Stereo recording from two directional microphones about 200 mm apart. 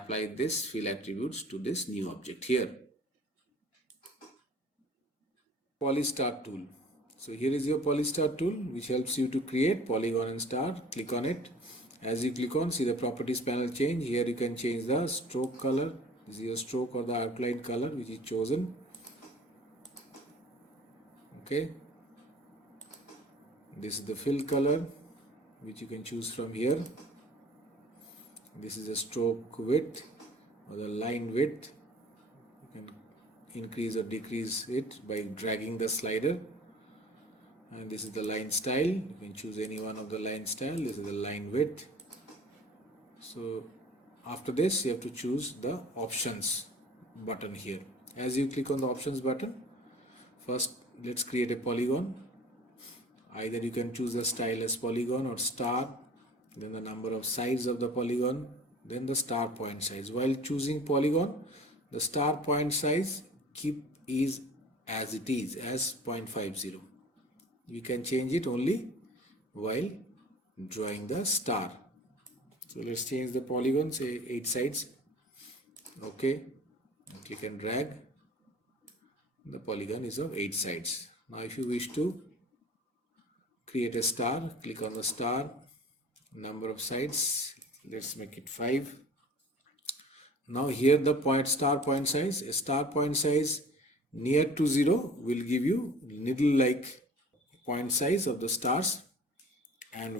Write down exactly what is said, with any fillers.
apply this fill attributes to this new object here. Polystar tool. So here is your Polystar tool, which helps you to create polygon and star. Click on it. As you click on, see the properties panel change. Here you can change the stroke color. This is your stroke or the outline color which is chosen. Okay. This is the fill color which you can choose from here. This is the stroke width or the line width. You can increase or decrease it by dragging the slider. And this is the line style. You can choose any one of the line style. This is the line width. So after this you have to choose the options button here. As you click on the options button, first let's create a polygon. Either you can choose the style as polygon or star, then the number of sides of the polygon, then the star point size. While choosing polygon, the star point size keep is as it is, as zero point five zero. You can change it only while drawing the star. So let's change the polygon, say eight sides. Okay, click and drag. The polygon is of eight sides. Now if you wish to create a star, click on the star. Number of sides, let's make it five. Now here the point star point size, a star point size near to zero will give you needle like point size of the stars, and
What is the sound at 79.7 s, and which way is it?
Speech, 30° left (ahead or behind).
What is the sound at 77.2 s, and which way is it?
Speech, 35° left (ahead or behind).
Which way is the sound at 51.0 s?
35° left (ahead or behind).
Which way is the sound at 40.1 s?
35° left (ahead or behind).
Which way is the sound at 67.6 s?
30° left (ahead or behind).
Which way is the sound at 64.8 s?
35° left (ahead or behind).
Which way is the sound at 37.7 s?
35° left (ahead or behind).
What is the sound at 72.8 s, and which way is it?
Speech, 40° left (ahead or behind).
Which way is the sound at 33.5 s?
30° left (ahead or behind).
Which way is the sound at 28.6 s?
30° left (ahead or behind).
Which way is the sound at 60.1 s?
30° left (ahead or behind).